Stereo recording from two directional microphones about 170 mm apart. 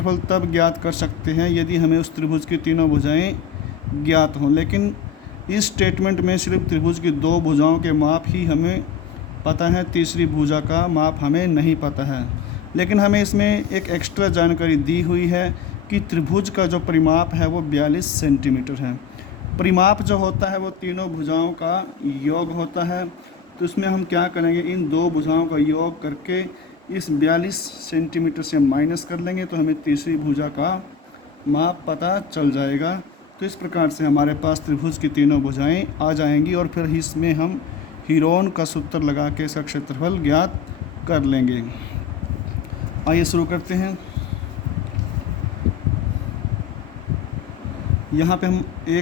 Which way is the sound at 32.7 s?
80° left.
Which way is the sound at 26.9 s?
70° left (ahead or behind).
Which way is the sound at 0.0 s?
70° left (ahead or behind).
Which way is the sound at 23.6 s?
90° left.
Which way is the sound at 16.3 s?
70° left (ahead or behind).